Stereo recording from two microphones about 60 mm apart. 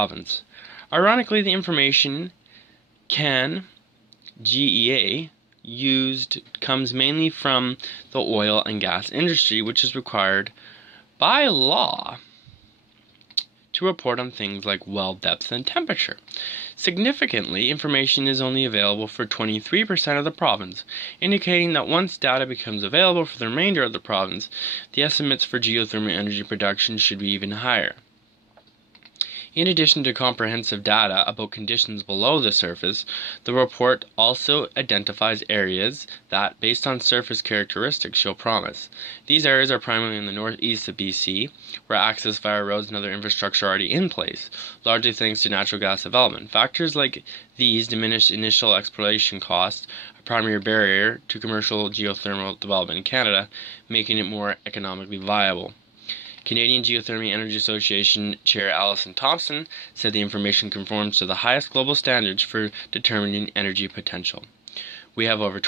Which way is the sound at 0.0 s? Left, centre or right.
Left.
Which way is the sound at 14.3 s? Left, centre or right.
Left.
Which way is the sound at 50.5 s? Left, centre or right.
Left.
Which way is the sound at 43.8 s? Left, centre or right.
Left.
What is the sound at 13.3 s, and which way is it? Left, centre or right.
Computer keyboard, left.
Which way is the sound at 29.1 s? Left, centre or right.
Left.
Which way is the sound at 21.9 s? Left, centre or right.
Left.